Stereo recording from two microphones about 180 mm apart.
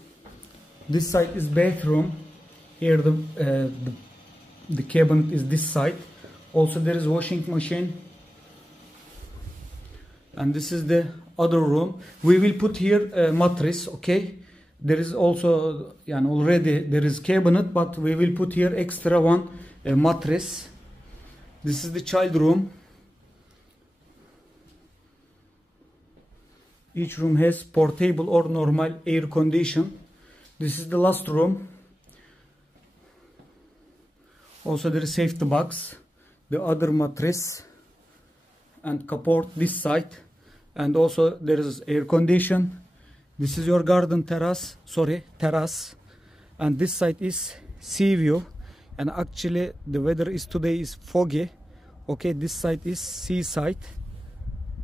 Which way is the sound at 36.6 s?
15° left (ahead or behind).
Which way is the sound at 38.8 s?
10° left (ahead or behind).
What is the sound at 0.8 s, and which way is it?
A man's voice, 20° left (ahead or behind).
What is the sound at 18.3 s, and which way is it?
Speech, 10° left (ahead or behind).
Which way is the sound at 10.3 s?
Centre (ahead or behind).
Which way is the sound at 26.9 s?
15° left (ahead or behind).